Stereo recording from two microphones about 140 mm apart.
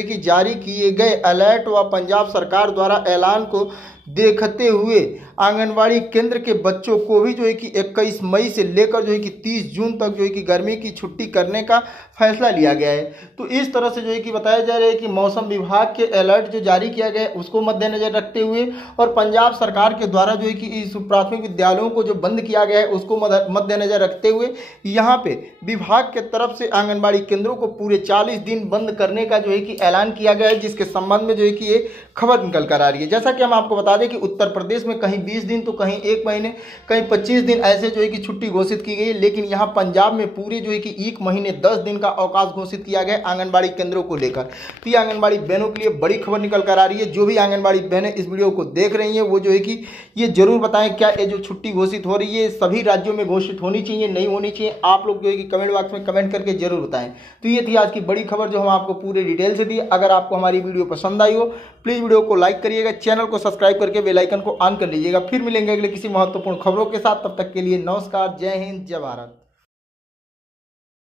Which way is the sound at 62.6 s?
20° left (ahead or behind).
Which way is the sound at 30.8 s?
10° right (ahead or behind).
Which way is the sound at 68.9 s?
5° right (ahead or behind).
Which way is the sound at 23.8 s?
30° left (ahead or behind).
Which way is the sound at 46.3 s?
15° right (ahead or behind).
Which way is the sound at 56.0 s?
25° left (ahead or behind).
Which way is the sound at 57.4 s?
10° left (ahead or behind).